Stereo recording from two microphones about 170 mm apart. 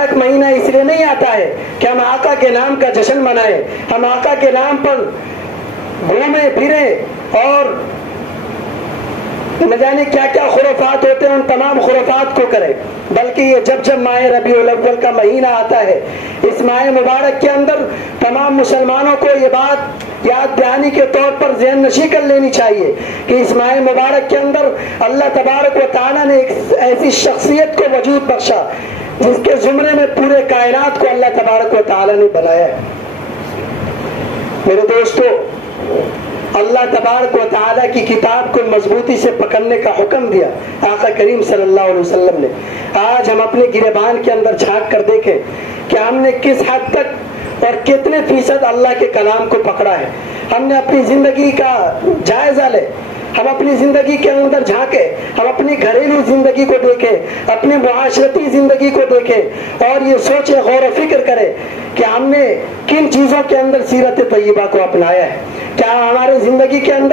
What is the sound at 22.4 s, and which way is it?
A woman's voice, 35° left (ahead or behind).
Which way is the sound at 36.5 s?
35° left (ahead or behind).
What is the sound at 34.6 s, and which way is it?
A woman's voice, 35° left (ahead or behind).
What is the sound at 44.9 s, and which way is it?
A man's voice, 40° left (ahead or behind).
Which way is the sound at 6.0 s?
35° left (ahead or behind).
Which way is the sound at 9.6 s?
40° left (ahead or behind).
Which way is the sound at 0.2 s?
35° left (ahead or behind).